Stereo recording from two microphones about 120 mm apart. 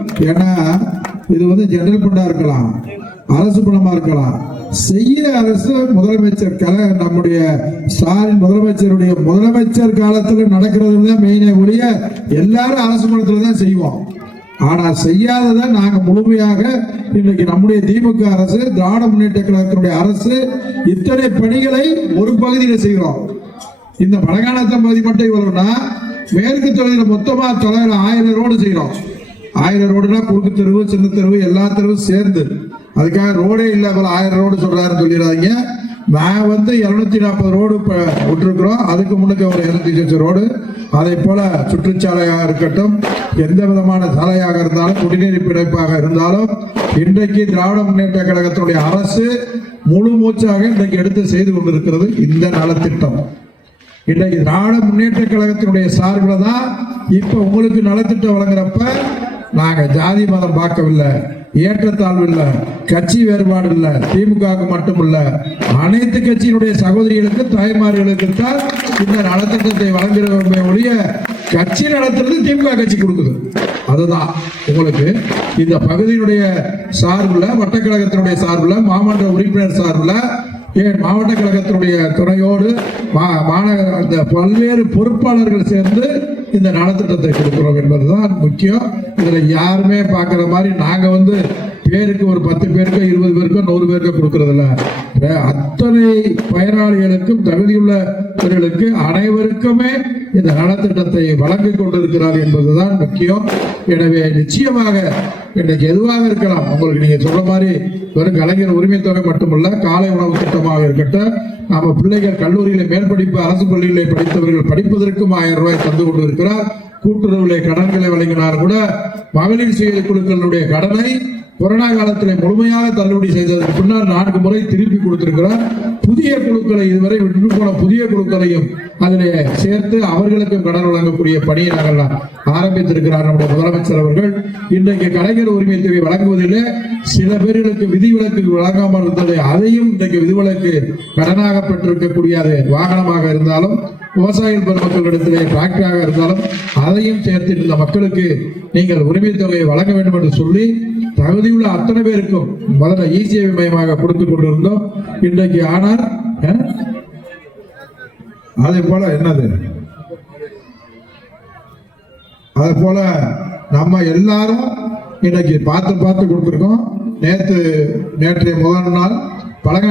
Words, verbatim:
ஏன்னா இது வந்து ஜெனரல் ஃபண்டா இருக்கலாம், அரசு பணமா இருக்கலாம். செய்ய அரசு முதலமைச்சர் கல நம்முடைய ஸ்டாலின் முதலமைச்சருடைய முதலமைச்சர் காலத்துல நடக்கிறது தான் மெயினே ஒழிய எல்லாரும் அரசு பணத்துல தான் செய்வோம். ஆனா செய்யாததை நாங்க முழுமையாக இன்னைக்கு நம்முடைய திமுக அரசு திராவிட முன்னேற்ற கழகத்தினுடைய அரசு இத்தனை பணிகளை ஒரு பகுதியில செய்கிறோம். இந்த வடகாணத்தம் பகுதி மட்டும் இவ்வளவுனா மேற்கு தொகுதியில மொத்தமா தொலைவில் ஆயிரம் ரோடு செய்யறோம். ஆயிரம் ரோடுனா குறுக்கு தெருவு சின்ன தெருவு எல்லா தெருவும் சேர்ந்து, அதுக்காக ரோடே இல்ல ஆயிரம் ரோடு சொல்றாருன்னு சொல்லிடுறாங்க. நான் வந்து இருநூத்தி நாற்பது ரோடு விட்டுருக்கிறோம். அதுக்கு முன்னுக்கு ஒரு இருநூத்தி அஞ்சு ரோடு. அதே போல சுற்றுச்சாலையாக இருக்கட்டும், எந்த விதமான சாலையாக இருந்தாலும், குடிநீர் பிணைப்பாக இருந்தாலும், இன்றைக்கு திராவிட முன்னேற்ற கழகத்தினுடைய அரசு முழு மூச்சாக இன்றைக்கு எடுத்து செய்து கொண்டிருக்கிறது இந்த நலத்திட்டம். இன்றைக்கு திராவிட முன்னேற்ற கழகத்தினுடைய சார்பில் தான் இப்ப உங்களுக்கு நலத்திட்டம் வழங்குறப்ப நாங்க ஜாதி மதம் பார்க்கவில்லை, ஏற்றத்தாழ்வு இல்லை, கட்சி வேறுபாடு இல்லை, திமுக மட்டுமல்ல அனைத்து கட்சியினுடைய சகோதரிகளுக்கு தாய்மார்களுக்கு தான் இந்த நலத்திட்டத்தை வழங்குகிறோமே ஒழிய கட்சி நடத்துறது திமுக கட்சி கொடுக்குது. அதுதான் உங்களுக்கு இந்த பகுதியினுடைய சார்பில், வட்டக்கழகத்தினுடைய சார்பில், மாமன்ற உறுப்பினர் சார்பில், ஏன் மாவட்ட கழகத்தினுடைய துணையோடு மாநகர அந்த பல்வேறு பொறுப்பாளர்கள் சேர்ந்து இந்த நலத்திட்டத்தை கொடுக்கிறோம் என்பதுதான் முக்கியம். இதுல யாருமே பார்க்கிற மாதிரி நாங்க வந்து பேருக்கு ஒரு பத்து பேருக்கோ இருபது பேருக்கோ நூறு பேருக்கோ கொடுக்கறது இல்ல. அத்தனை பயனாளிகளுக்கும் தகுதியுள்ளவர்களுக்கு அனைவருக்குமே இந்த நலத்திட்டத்தை வழங்கிக் கொண்டிருக்கிறார் என்பதுதான் முக்கியம். எனவே நிச்சயமாக இன்னைக்கு எதுவாக இருக்கலாம், உங்களுக்கு நீங்க சொல்ற மாதிரி வெறும் கலைஞர் உரிமை தொகை மட்டுமல்ல, காலை உணவு திட்டமாக இருக்கட்டும், நம்ம பிள்ளைகள் கல்லூரியில மேற்படிப்பு அரசு பள்ளிகளை படித்தவர்கள் படிப்பதற்கும் ஆயிரம் ரூபாய் தந்து கொண்டு இருக்கிறார். கூட்டுறவுகளை கடன்களை வழங்கினார் கூட. மகளிர் சுய குழுக்களுடைய கடனை கொரோனா காலத்தில் முழுமையாக தள்ளுபடி செய்ததற்கு பின்னால் நான்கு முறை திருப்பி கொடுத்திருக்கிறார். புதிய குழுக்களை இதுவரை விட்டு போன புதிய குழுக்களையும் அதிலே சேர்த்து அவர்களுக்கும் கடன் வழங்கக்கூடிய பணியை நாங்கள் ஆரம்பித்திருக்கிறார் நம்முடைய முதலமைச்சர் அவர்கள். இன்றைக்கு கலைஞர் உரிமை தொகை வழங்குவதிலே சில பேர்களுக்கு விதிவிலக்கு வழங்காமல் இருந்தது, அதையும் இன்றைக்கு விதிவிலக்கு கடனாக பெற்றிருக்கக்கூடிய அது வாகனமாக இருந்தாலும், விவசாயிகள் பெருமக்களிடத்திலே டிராக்டராக இருந்தாலும் அதையும் சேர்த்து இந்த மக்களுக்கு நீங்கள் உரிமை தொகையை வழங்க வேண்டும் என்று சொல்லி தகுதியுள்ள அத்தனை பேருக்கும் முதல்ல ஈசிஐ மயமாக கொடுத்துக் கொண்டிருந்தோம். இன்றைக்கு ஆனால் அதே போல என்னது அதே போல நம்ம எல்லாரும் இன்னைக்கு பார்த்து பார்த்து கொடுத்துருக்கோம். நேற்று நேற்றைய முதல் நாள் பழங்க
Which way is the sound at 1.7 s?
55° left (ahead or behind).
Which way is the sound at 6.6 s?
55° left (ahead or behind).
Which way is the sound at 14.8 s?
55° left (ahead or behind).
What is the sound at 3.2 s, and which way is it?
A man's voice, 55° left (ahead or behind).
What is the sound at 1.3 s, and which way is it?
A man's voice, 45° left (ahead or behind).